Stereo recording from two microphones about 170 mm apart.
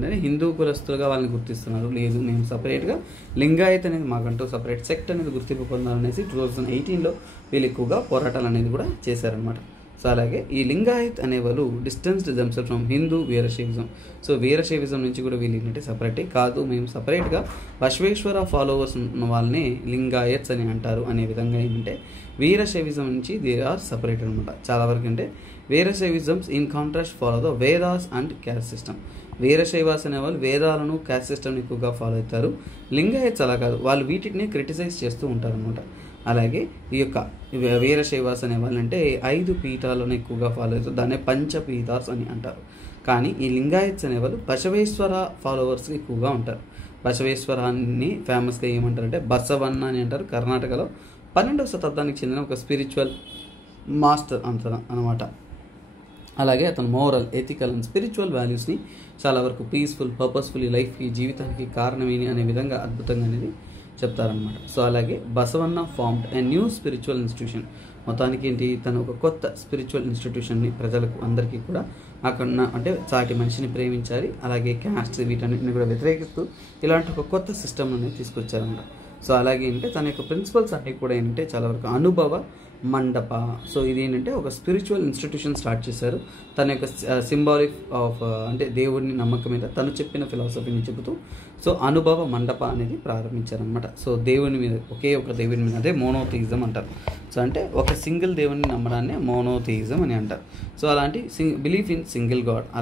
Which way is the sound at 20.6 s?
10° right (ahead or behind).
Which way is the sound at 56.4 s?
15° right (ahead or behind).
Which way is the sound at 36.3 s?
10° right (ahead or behind).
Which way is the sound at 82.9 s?
10° right (ahead or behind).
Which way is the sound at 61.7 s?
15° right (ahead or behind).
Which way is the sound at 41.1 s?
10° right (ahead or behind).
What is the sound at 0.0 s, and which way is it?
A man's voice, 10° right (ahead or behind).